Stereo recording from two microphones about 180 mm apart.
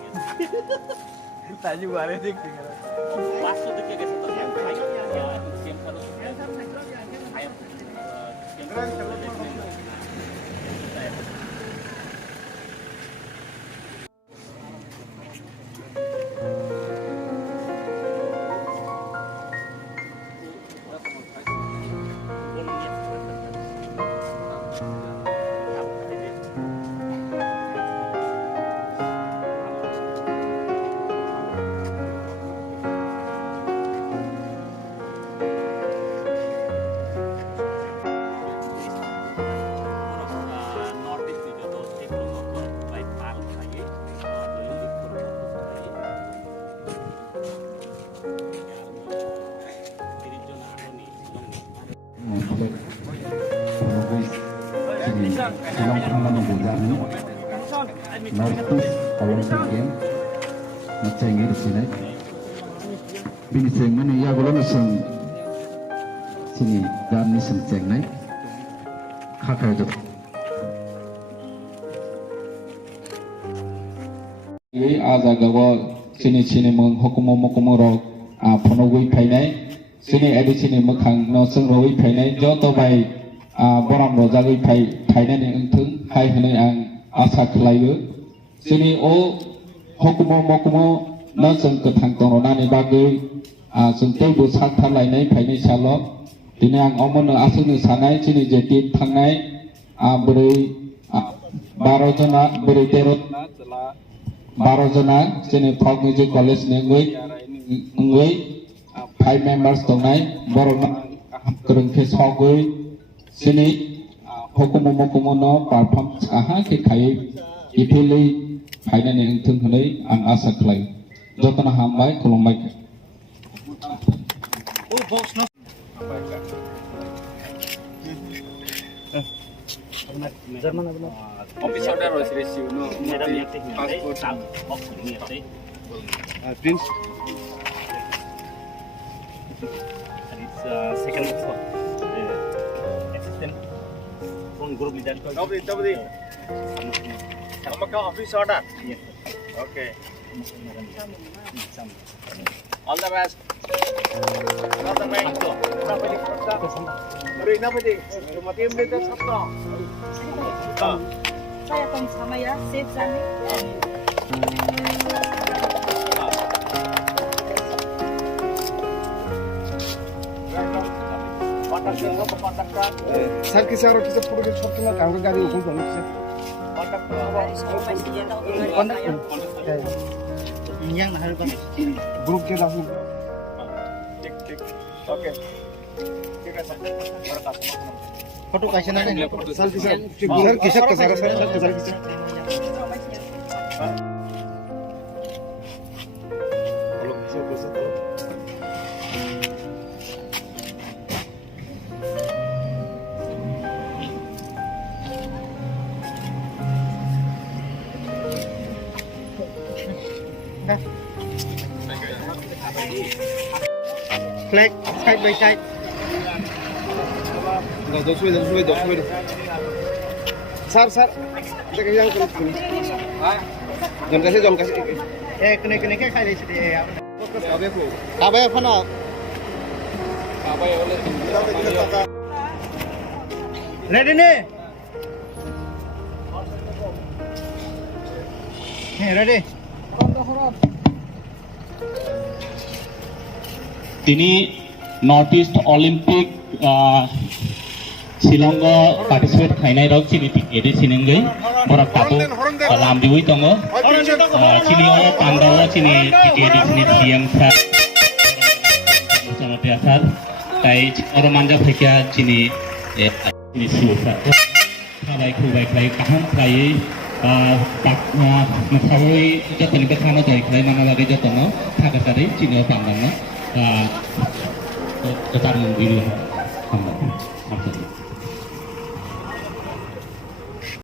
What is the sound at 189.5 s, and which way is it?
A man's voice, 65° left (ahead or behind).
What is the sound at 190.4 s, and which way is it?
Speech, 65° right (ahead or behind).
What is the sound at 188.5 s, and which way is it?
Speech, 65° right (ahead or behind).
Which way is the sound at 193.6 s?
5° right (ahead or behind).